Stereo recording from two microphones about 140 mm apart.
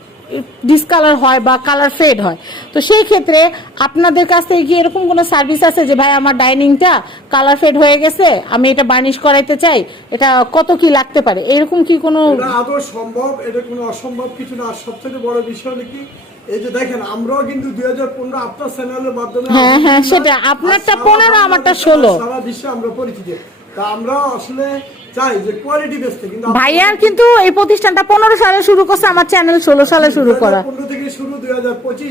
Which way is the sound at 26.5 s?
10° left (ahead or behind).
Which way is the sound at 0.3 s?
40° left (ahead or behind).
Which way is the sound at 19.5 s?
35° left (ahead or behind).